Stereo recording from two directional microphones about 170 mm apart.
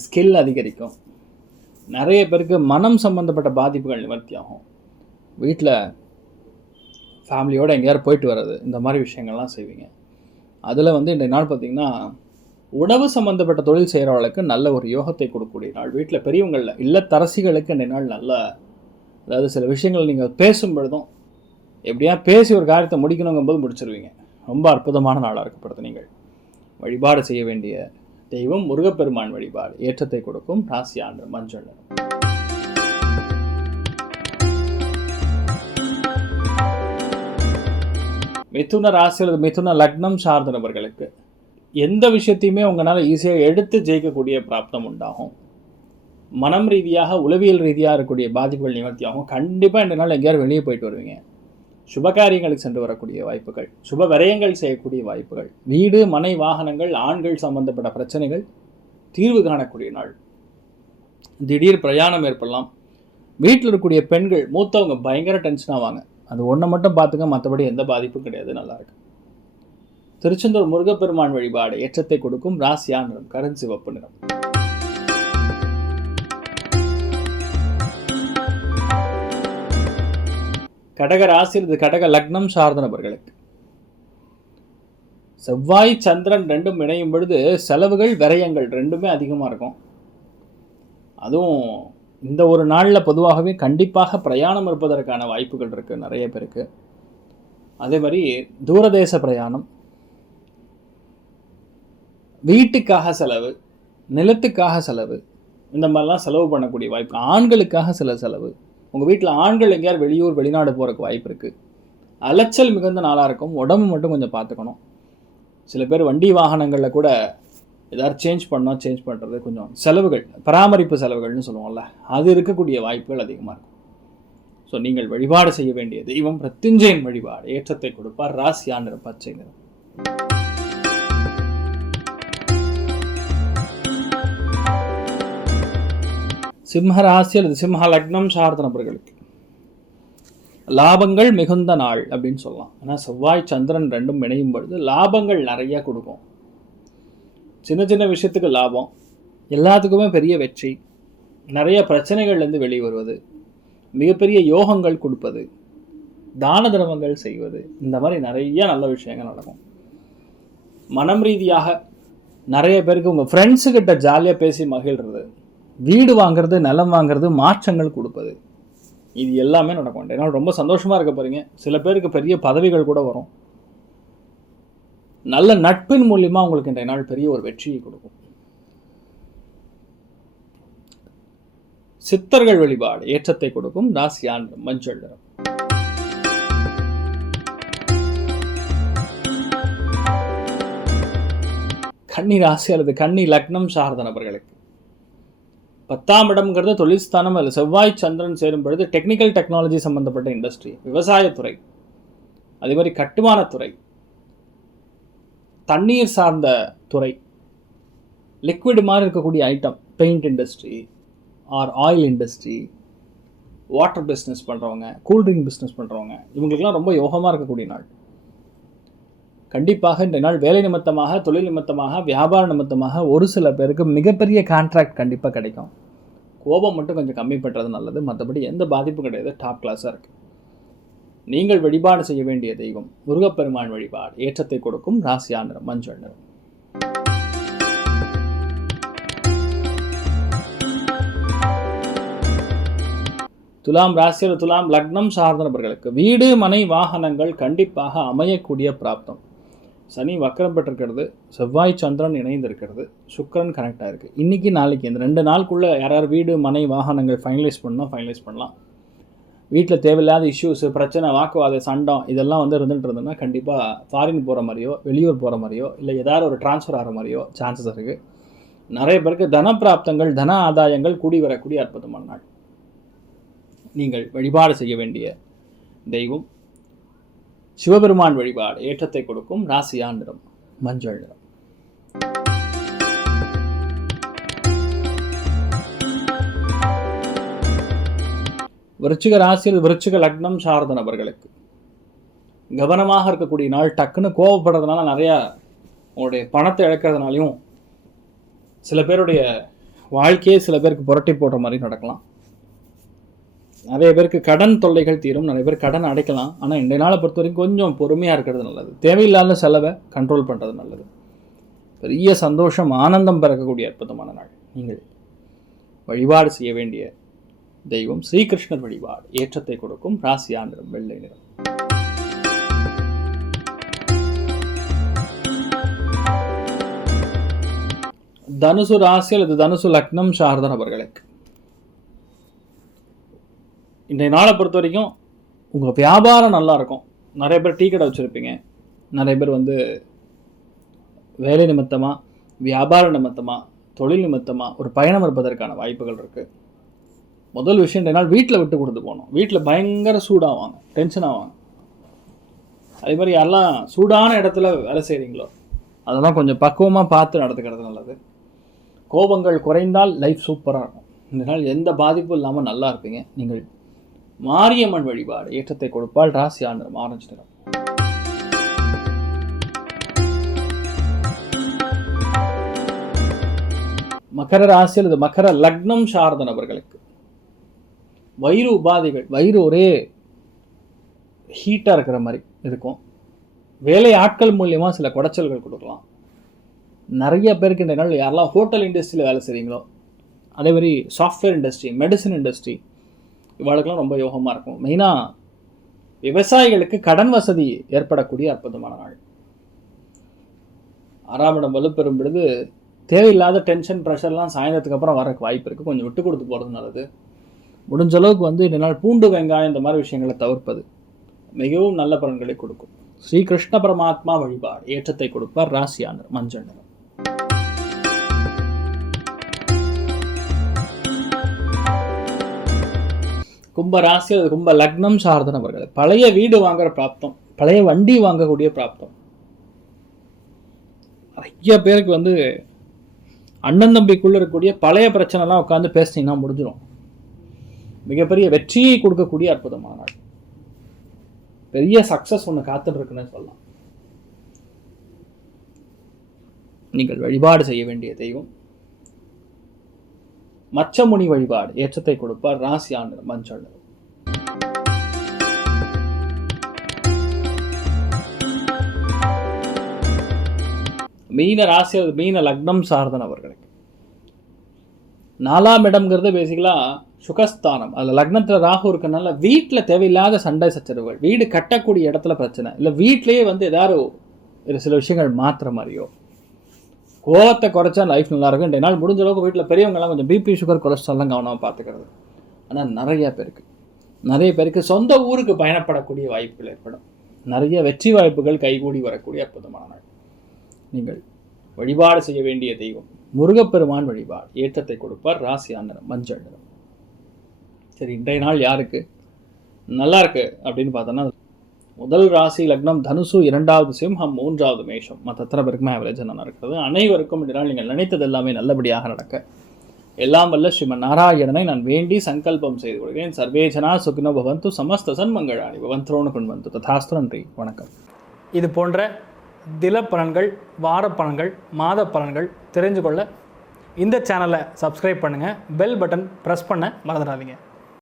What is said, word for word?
Skill அதிகரிக்கும். நிறைய பேருக்கு மனம் சம்மந்தப்பட்ட பாதிப்புகள் நிவர்த்தி ஆகும். வீட்டில் ஃபேமிலியோடு எங்கேயாவது போயிட்டு வர்றது, இந்த மாதிரி விஷயங்கள்லாம் செய்வீங்க. அதில் வந்து இன்றைய நாள் பார்த்திங்கன்னா உணவு சம்மந்தப்பட்ட தொழில் செய்கிறவர்களுக்கு நல்ல ஒரு யோகத்தை கொடுக்கக்கூடிய நாள். வீட்டில் பெரியவங்களில் இல்லத்தரசிகளுக்கு இன்றைய நாள் நல்ல, அதாவது சில விஷயங்கள் நீங்கள் பேசும் பொழுதும் எப்படியா பேசி ஒரு காரியத்தை முடிக்கணுங்கும்போது முடிச்சிருவீங்க. ரொம்ப அற்புதமான நாளாக இருக்கப்படுது. நீங்கள் வழிபாடு செய்ய வேண்டிய தெய்வம் முருகப்பெருமான் வழிபாடு ஏற்றத்தை கொடுக்கும். ராசி ஆண்டு மஞ்சள். மிதுன ராசி அல்லது மிதுன லக்னம் சார்ந்த நபர்களுக்கு எந்த விஷயத்தையுமே உங்களால் ஈஸியாக எடுத்து ஜெயிக்கக்கூடிய பிராப்தம் உண்டாகும். மனம் ரீதியாக உளவியல் ரீதியாக இருக்கக்கூடிய பாதிப்புகள் நிவர்த்தி ஆகும். கண்டிப்பாக இந்த நாள் எங்கேயாவது வெளியே போயிட்டு வருவீங்க. சுபகாரியங்களுக்கு சென்று வரக்கூடிய வாய்ப்புகள், சுப விரயங்கள் செய்யக்கூடிய வாய்ப்புகள், வீடு மனை வாகனங்கள் ஆண்கள் சம்பந்தப்பட்ட பிரச்சனைகள் தீர்வு காணக்கூடிய நாள். திடீர் பிரயாணம் ஏற்படலாம். வீட்டில் இருக்கக்கூடிய பெண்கள் மூத்தவங்க பயங்கர டென்ஷன் ஆவாங்க. அது ஒன்றை மட்டும் பார்த்துங்க, மற்றபடி எந்த பாதிப்பும் கிடையாது. நல்லாயிருக்கு. திருச்செந்தூர் முருகப்பெருமான் வழிபாடு ஏற்றத்தை கொடுக்கும். ராசியா நிறம் கருஞ்சிவப்பு நிறம். கடக ராசி அல்லது கடக லக்னம் சார்ந்த நபர்களுக்கு செவ்வாய் சந்திரன் ரெண்டும் இணையும் பொழுது செலவுகள் விரயங்கள் ரெண்டுமே அதிகமாக இருக்கும். அதுவும் இந்த ஒரு நாளில் பொதுவாகவே கண்டிப்பாக பிரயாணம் இருப்பதற்கான வாய்ப்புகள் இருக்குது நிறைய பேருக்கு. அதே மாதிரி தூரதேச பிரயாணம், வீட்டுக்காக செலவு, நிலத்துக்காக செலவு, இந்த மாதிரிலாம் செலவு பண்ணக்கூடிய வாய்ப்பு. ஆண்களுக்காக சில செலவு. உங்கள் வீட்டில் ஆண்கள் எங்கேயாவது வெளியூர் வெளிநாடு போகிறதுக்கு வாய்ப்பு இருக்குது. அலைச்சல் மிகுந்த நாளாக இருக்கும். உடம்பு மட்டும் கொஞ்சம் பார்த்துக்கணும். சில பேர் வண்டி வாகனங்களில் கூட ஏதாவது சேஞ்ச் பண்ணோம், சேஞ்ச் பண்ணுறது கொஞ்சம் செலவுகள், பராமரிப்பு செலவுகள்னு சொல்லுவோம்ல, அது இருக்கக்கூடிய வாய்ப்புகள் அதிகமாக இருக்கும். ஸோ நீங்கள் வழிபாடு செய்ய வேண்டிய தெய்வம் பிரத்யுஞ்சயன் வழிபாடு ஏற்றத்தை கொடுப்பார். ராசியா நிறம் பச்சை நிறம். சிம்ம ராசி அல்லது சிம்ம லக்னம் சார்ந்த நபர்களுக்கு லாபங்கள் மிகுந்த நாள் அப்படின்னு சொல்லலாம். ஏன்னா செவ்வாய் சந்திரன் ரெண்டும் இணையும் பொழுது லாபங்கள் நிறையா கொடுக்கும். சின்ன சின்ன விஷயத்துக்கு லாபம், எல்லாத்துக்குமே பெரிய வெற்றி, நிறைய பிரச்சனைகள்லேருந்து வெளியே வருவது, மிகப்பெரிய யோகங்கள் கொடுப்பது, தான தர்மங்கள் செய்வது, இந்த மாதிரி நிறைய நல்ல விஷயங்கள் நடக்கும். மனம் ரீதியாக நிறைய பேருக்கு உங்கள் ஃப்ரெண்ட்ஸுக்கிட்ட ஜாலியாக பேசி மகிழ்றது, வீடு வாங்கிறது, நிலம் வாங்கிறது, மாற்றங்கள் கொடுப்பது, இது எல்லாமே நடக்கும். என்னால் ரொம்ப சந்தோஷமாக இருக்க போகிறீங்க. சில பேருக்கு பெரிய பதவிகள் கூட வரும். நல்ல நட்பின் மூலியமாக உங்களுக்கு இன்றைய நாள் பெரிய ஒரு வெற்றியை கொடுக்கும். சித்தர்கள் வழிபாடு ஏற்றத்தை கொடுக்கும். ராசியான் மஞ்சள் நிறம். கன்னி ராசி அல்லது கன்னி லக்னம் சார்ந்த நபர்களுக்கு பத்தாம் இடம்ங்கிறது தொழில் ஸ்தானம். அதில் செவ்வாய் சந்திரன் சேரும் பொழுது டெக்னிக்கல் டெக்னாலஜி சம்பந்தப்பட்ட இண்டஸ்ட்ரி, விவசாயத்துறை, அதே மாதிரி கட்டுமானத்துறை, தண்ணீர் சார்ந்த துறை, லிக்விட் மாதிரி இருக்கக்கூடிய item, paint industry or oil industry, water business பண்ணுறவங்க, கூல்ட்ரிங்க் பிஸ்னஸ் பண்ணுறவங்க, இவங்களுக்கெல்லாம் ரொம்ப யோகமாக இருக்கக்கூடிய நாள். கண்டிப்பாக இந்த நாள் வேலை நிமித்தமாக, தொழில் நிமித்தமாக, வியாபார நிமித்தமாக ஒரு சில பேருக்கு மிகப்பெரிய கான்ட்ராக்ட் கண்டிப்பாக கிடைக்கும். கோபம் மட்டும் கொஞ்சம் கம்மி பண்ணுறது நல்லது. மற்றபடி எந்த பாதிப்பும் கிடையாது. டாப் கிளாஸாக இருக்குது. நீங்கள் வழிபாடு செய்ய வேண்டிய தெய்வம் முருகப்பெருமான் வழிபாடு ஏற்றத்தை கொடுக்கும். ராசியா நிறம் மஞ்சள் நிறம். துலாம் ராசியில் துலாம் லக்னம் சார்ந்த நபர்களுக்கு வீடு மனை வாகனங்கள் கண்டிப்பாக அமையக்கூடிய பிராப்தம். சனி வக்கரம் பெற்றிருக்கிறது, செவ்வாய் சந்திரன் இணைந்திருக்கிறது, சுக்கிரன் கனெக்டாக இருக்குது. இன்றைக்கி நாளைக்கு இந்த ரெண்டு நாளுக்குள்ளே யாராவது வீடு மனை வாகனங்கள் ஃபைனலைஸ் பண்ணால் ஃபைனலைஸ் பண்ணலாம். வீட்டில் தேவையில்லாத இஷ்யூஸு, பிரச்சனை, வாக்குவாத, சண்டம் இதெல்லாம் வந்து இருந்துகிட்டு இருந்ததுன்னா கண்டிப்பாக ஃபாரின் போகிற மாதிரியோ, வெளியூர் போகிற மாதிரியோ, இல்லை ஏதாவது ஒரு டிரான்ஸ்ஃபர் ஆகிற மாதிரியோ சான்சஸ் இருக்குது. நிறைய பேருக்கு தன பிராப்தங்கள், தன ஆதாயங்கள் கூடி வரக்கூடிய அற்புதமான நாள். நீங்கள் வழிபாடு செய்ய வேண்டிய தெய்வம் சிவபெருமான் வழிபாடு ஏற்றத்தை கொடுக்கும். ராசியா நிறம் மஞ்சள் நிறம். விருச்சிக ராசியில் விருச்சிக லக்னம் சார்ந்த நபர்களுக்கு கவனமாக இருக்கக்கூடிய நாள். டக்குன்னு கோபப்படுறதுனால நிறையா உங்களுடைய பணத்தை இழக்கிறதுனாலையும் சில பேருடைய வாழ்க்கையே சில பேருக்கு புரட்டி போடுற மாதிரி நடக்கலாம். நிறைய பேருக்கு கடன் தொல்லைகள் தீரும், நிறைய பேர் கடன் அடைக்கலாம். ஆனால் இந்த நாளை பொறுத்த வரைக்கும் கொஞ்சம் பொறுமையாக இருக்கிறது நல்லது. தேவையில்லாத செலவை கண்ட்ரோல் பண்ணுறது நல்லது. பெரிய சந்தோஷம் ஆனந்தம் பிறக்கக்கூடிய அற்புதமான நாள். நீங்கள் வழிபாடு செய்ய வேண்டிய தெய்வம் ஸ்ரீகிருஷ்ணர் வழிபாடு ஏற்றத்தை கொடுக்கும். ராசியா நிறம் வெள்ளை நிறம். தனுசு ராசி அல்லது தனுசு லக்னம் சார்ந்த நபர்களுக்கு இன்றைய நாளை பொறுத்த வரைக்கும் உங்கள் வியாபாரம் நல்லா இருக்கும். நிறைய பேர் டீ கடை வச்சுருப்பீங்க. நிறைய பேர் வந்து வேலை நிமித்தமாக, வியாபார நிமித்தமாக, தொழில் நிமித்தமாக ஒரு பயணம் இருப்பதற்கான வாய்ப்புகள் இருக்குது. முதல் விஷயம் இன்றைய நாள் வீட்டில் விட்டு கொடுத்து போகணும். வீட்டில் பயங்கர சூடாவாங்க, டென்ஷன் ஆவாங்க. அதே மாதிரி யாரெல்லாம் சூடான இடத்துல வேலை செய்கிறீங்களோ அதெல்லாம் கொஞ்சம் பக்குவமாக பார்த்து நடத்துக்கிறது நல்லது. கோபங்கள் குறைந்தால் லைஃப் சூப்பராக இருக்கும். இந்த நாள் எந்த பாதிப்பும் இல்லாமல் நல்லா இருப்பீங்க. நீங்கள் மாரியம்மன் வழிபாடு ஏற்றத்தை கொடுப்பால். ராசியா நிறம் ஆரஞ்சு நிறம். மகர ராசியில் இது மகர லக்னம் சார்ந்த நபர்களுக்கு வயிறு உபாதைகள், வயிறு ஒரே ஹீட்டாக இருக்கிற மாதிரி இருக்கும். வேலை ஆட்கள் மூலியமாக சில குடைச்சல்கள் கொடுக்கலாம். நிறைய பேருக்கு இந்த நாள் யாரெல்லாம் ஹோட்டல் இண்டஸ்ட்ரியில் வேலை செய்கிறீங்களோ, அதே மாதிரி சாஃப்ட்வேர் இண்டஸ்ட்ரி, மெடிசன் இண்டஸ்ட்ரி, இவாளுக்கெல்லாம் ரொம்ப யோகமாக இருக்கும். மெயினாக விவசாயிகளுக்கு கடன் வசதி ஏற்படக்கூடிய அற்புதமான நாள். ஆறாம் இடம் வலுப்பெறும் பொழுது தேவையில்லாத டென்ஷன் ப்ரெஷர்லாம் சாயந்தரத்துக்கு அப்புறம் வர வாய்ப்பு இருக்குது. கொஞ்சம் விட்டு கொடுத்து போகிறது நல்லது. முடிஞ்ச அளவுக்கு வந்து இந்த நாள் பூண்டு வெங்காயம் இந்த மாதிரி விஷயங்களை தவிர்ப்பது மிகவும் நல்ல பலன்களை கொடுக்கும். ஸ்ரீ கிருஷ்ண பரமாத்மா வழிபாடு ஏற்றத்தை கொடுப்பார். ராசியா நிறம் மஞ்சள் நிறம். கும்ப ராசி அது கும்ப லக்னம் சார்ந்த நபர்கள் பழைய வீடு வாங்குற பிராப்தம், பழைய வண்டி வாங்கக்கூடிய பிராப்தம். நிறைய பேருக்கு வந்து அண்ணன் தம்பிக்குள்ள இருக்கக்கூடிய பழைய பிரச்சனைலாம் உட்காந்து பேசினீங்கன்னா முடிஞ்சிடும். மிகப்பெரிய வெற்றியை கொடுக்கக்கூடிய அற்புதமான நாள். பெரிய சக்சஸ் ஒன்று காத்துட்டு இருக்குன்னு சொல்லலாம். நீங்கள் வழிபாடு செய்ய வேண்டிய தெய்வம் மச்சமுனி வழிபாடு ஏற்றத்தை கொடுப்பார். ராசியா நிறம் மஞ்சள் நிறம். மீன ராசி மீன லக்னம் சார்ந்த நபர்களுக்கு நாலாம் இடம்ங்கிறது பேசிக்கலாக சுகஸ்தானம். அதில் லக்னத்தில் ராகு இருக்கனால வீட்டில் தேவையில்லாத சண்டை சச்சரவுகள், வீடு கட்டக்கூடிய இடத்துல பிரச்சனை, இல்லை வீட்டிலேயே வந்து ஏதாவது ஒரு சில விஷயங்கள் மாற்றுற மாதிரியோ, கோவத்தை குறைச்சா லைஃப் நல்லாயிருக்கும். இன்றைய நாள் முடிஞ்ச அளவுக்கு வீட்டில் பெரியவங்கெல்லாம் கொஞ்சம் பிபி சுகர் கொலஸ்ட்ரால்லாம் கவனமாக பார்த்துக்கிறது. ஆனால் நிறைய பேருக்கு நிறைய பேருக்கு சொந்த ஊருக்கு பயணப்படக்கூடிய வாய்ப்புகள் ஏற்படும். நிறைய வெற்றி வாய்ப்புகள் கைகூடி வரக்கூடிய அற்புதமான நாள். நீங்கள் வழிபாடு செய்ய வேண்டிய தெய்வம் முருகப்பெருமான் வழிபாடு ஏற்றத்தை கொடுப்பார். ராசியா நிறம் மஞ்சள் நிறம். சரி, இன்றைய நாள் யாருக்கு நல்லா இருக்கு அப்படின்னு பார்த்தோன்னா முதல் ராசி லக்னம் தனுசு, இரண்டாவது சிம்ஹம், மூன்றாவது மேஷம். மற்ற எத்தனை பேருக்குமே ஆவரேஜ் நல்லா இருக்கிறது. அனைவருக்கும் இந்த நாள் நீங்கள் நினைத்தது எல்லாமே நல்லபடியாக நடக்க எல்லாம் வல்ல ஸ்ரீமன் நாராயணனை நான் வேண்டி சங்கல்பம் செய்து கொள்கிறேன். சர்வேஜனா சுகினோ பவந்து சமஸ்த சன்மங்களானி பவந்தோனு கொண்டு ததாஸ்து. நன்றி, வணக்கம். இது போன்ற தில பலன்கள், வார பலன்கள், மாத பலன்கள் தெரிஞ்சு கொள்ள இந்த சேனலை சப்ஸ்கிரைப் பண்ணுங்கள். பெல் பட்டன் ப்ரெஸ் பண்ண மறந்துடாதீங்க.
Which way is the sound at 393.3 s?
40° right (ahead or behind).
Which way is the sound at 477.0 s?
35° right (ahead or behind).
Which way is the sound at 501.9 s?
40° right (ahead or behind).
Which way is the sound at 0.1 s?
35° right (ahead or behind).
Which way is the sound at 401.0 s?
40° right (ahead or behind).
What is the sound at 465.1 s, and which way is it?
A man's voice, 20° right (ahead or behind).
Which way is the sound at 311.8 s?
30° right (ahead or behind).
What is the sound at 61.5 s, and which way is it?
Speech, 35° right (ahead or behind).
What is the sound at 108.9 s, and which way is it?
Speech, 35° right (ahead or behind).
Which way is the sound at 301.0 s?
20° right (ahead or behind).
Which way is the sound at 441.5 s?
30° right (ahead or behind).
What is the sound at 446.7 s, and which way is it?
A man's voice, 30° right (ahead or behind).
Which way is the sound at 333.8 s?
40° right (ahead or behind).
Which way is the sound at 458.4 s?
Centre (ahead or behind).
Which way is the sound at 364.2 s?
40° right (ahead or behind).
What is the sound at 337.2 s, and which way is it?
Speech, 50° right (ahead or behind).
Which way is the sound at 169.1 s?
40° right (ahead or behind).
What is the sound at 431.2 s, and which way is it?
A man's voice, 50° right (ahead or behind).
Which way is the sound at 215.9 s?
40° right (ahead or behind).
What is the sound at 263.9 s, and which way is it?
Speech, 35° right (ahead or behind).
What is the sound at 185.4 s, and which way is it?
Music, centre (ahead or behind).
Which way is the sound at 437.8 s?
30° right (ahead or behind).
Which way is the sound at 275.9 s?
40° right (ahead or behind).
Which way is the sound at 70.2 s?
35° right (ahead or behind).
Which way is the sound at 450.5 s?
35° right (ahead or behind).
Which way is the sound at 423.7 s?
40° right (ahead or behind).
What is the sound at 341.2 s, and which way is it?
Speech, 30° right (ahead or behind).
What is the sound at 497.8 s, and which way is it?
Speech, 40° right (ahead or behind).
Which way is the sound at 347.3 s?
30° right (ahead or behind).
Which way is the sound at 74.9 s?
Centre (ahead or behind).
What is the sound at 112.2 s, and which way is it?
Speech, 40° right (ahead or behind).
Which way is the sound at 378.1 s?
40° right (ahead or behind).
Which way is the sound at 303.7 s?
45° right (ahead or behind).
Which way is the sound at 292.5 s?
40° right (ahead or behind).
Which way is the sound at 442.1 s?
50° right (ahead or behind).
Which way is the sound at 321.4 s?
Centre (ahead or behind).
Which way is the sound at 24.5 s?
30° right (ahead or behind).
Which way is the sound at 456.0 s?
Centre (ahead or behind).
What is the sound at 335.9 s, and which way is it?
Speech, 20° right (ahead or behind).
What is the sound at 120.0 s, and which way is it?
Speech, 30° right (ahead or behind).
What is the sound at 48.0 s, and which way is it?
Speech, 30° right (ahead or behind).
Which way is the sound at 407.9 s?
30° right (ahead or behind).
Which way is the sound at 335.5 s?
25° right (ahead or behind).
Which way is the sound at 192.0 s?
35° right (ahead or behind).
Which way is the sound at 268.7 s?
40° right (ahead or behind).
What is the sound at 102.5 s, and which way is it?
Speech, 30° right (ahead or behind).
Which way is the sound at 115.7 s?
35° right (ahead or behind).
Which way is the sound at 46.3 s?
40° right (ahead or behind).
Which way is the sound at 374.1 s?
25° right (ahead or behind).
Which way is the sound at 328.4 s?
40° right (ahead or behind).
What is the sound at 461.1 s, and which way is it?
A man's voice, 40° right (ahead or behind).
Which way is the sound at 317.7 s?
30° right (ahead or behind).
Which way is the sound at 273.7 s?
40° right (ahead or behind).